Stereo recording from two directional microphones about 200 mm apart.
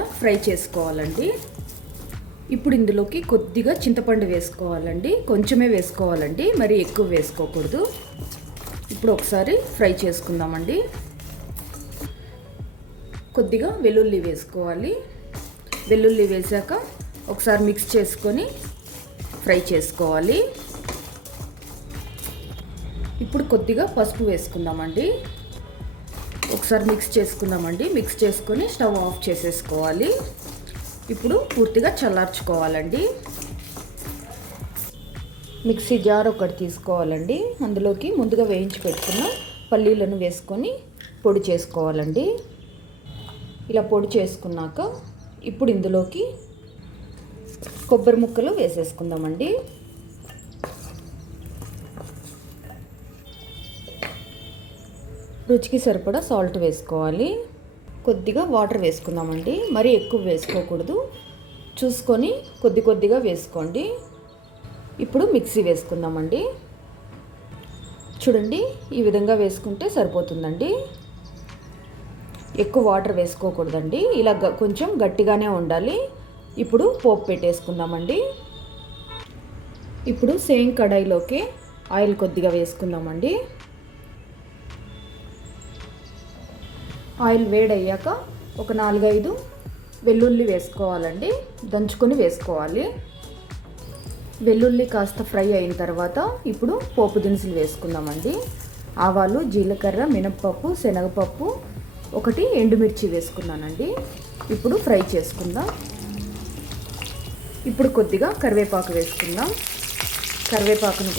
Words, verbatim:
Fry చేసుకోవాలండి. ఇప్పుడు ఇందులోకి కొద్దిగా చింతపండు వేసుకోవాలండి. కొంచెమే వేసుకోవాలండి, మరి ఎక్కువ వేసుకోకూడదు. ఇప్పుడు ఒకసారి ఫ్రై చేసుకుందామండి. కొద్దిగా వెల్లుల్లి వేసుకోవాలి. వెల్లుల్లి వేసాక ఒకసారి మిక్స్ చేసుకొని ఫ్రై చేసుకోవాలి. ఇప్పుడు కొద్దిగా పసుపు వేసుకుందామండి. ఒకసారి మిక్స్ చేసుకుందామండి. మిక్స్ చేసుకొని స్టవ్ ఆఫ్ చేసేసుకోవాలి. ఇప్పుడు పూర్తిగా చల్లార్చుకోవాలండి. మిక్సీ జార్ ఒకటి తీసుకోవాలండి. అందులోకి ముందుగా వేయించి పెట్టుకున్న పల్లీలను వేసుకొని పొడి చేసుకోవాలండి. ఇలా పొడి చేసుకున్నాక ఇప్పుడు ఇందులోకి కొబ్బరి ముక్కలు వేసేసుకుందామండి. రుచికి సరిపడా సాల్ట్ వేసుకోవాలి. కొద్దిగా వాటర్ వేసుకుందామండి. మరీ ఎక్కువ వేసుకోకూడదు, చూసుకొని కొద్ది కొద్దిగా వేసుకోండి. ఇప్పుడు మిక్సీ వేసుకుందామండి. చూడండి, ఈ విధంగా వేసుకుంటే సరిపోతుందండి. ఎక్కువ వాటర్ వేసుకోకూడదండి, ఇలా కొంచెం గట్టిగానే ఉండాలి. ఇప్పుడు పోపు పెట్టేసుకుందామండి. ఇప్పుడు సేమ్ కడాయిలోకి ఆయిల్ కొద్దిగా వేసుకుందామండి. ఆయిల్ వేడయ్యాక ఒక నాలుగైదు వెల్లుల్లి వేసుకోవాలండి. దంచుకొని వేసుకోవాలి. వెల్లుల్లి కాస్త ఫ్రై అయిన తర్వాత ఇప్పుడు పోపు దినుసులు వేసుకుందామండి. ఆవాలు, జీలకర్ర, మినప్పప్పు, శనగపప్పు, ఒకటి ఎండుమిర్చి వేసుకున్నానండి. ఇప్పుడు ఫ్రై చేసుకుందాం. ఇప్పుడు కొద్దిగా కరివేపాకు వేసుకుందాం. కరివేపాకును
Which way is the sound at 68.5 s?
25° right (ahead or behind).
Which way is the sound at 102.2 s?
15° right (ahead or behind).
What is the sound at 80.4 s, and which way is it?
A woman's voice, 30° right (ahead or behind).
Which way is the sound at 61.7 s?
30° right (ahead or behind).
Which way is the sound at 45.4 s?
25° right (ahead or behind).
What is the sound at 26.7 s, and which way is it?
A woman's voice, 55° right (ahead or behind).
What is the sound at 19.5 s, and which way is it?
A woman's voice, 60° right (ahead or behind).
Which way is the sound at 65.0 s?
25° right (ahead or behind).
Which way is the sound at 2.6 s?
55° right (ahead or behind).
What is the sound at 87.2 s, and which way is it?
A woman's voice, 25° right (ahead or behind).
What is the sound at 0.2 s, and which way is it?
A woman's voice, 55° right (ahead or behind).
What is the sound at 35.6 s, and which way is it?
A woman's voice, 20° right (ahead or behind).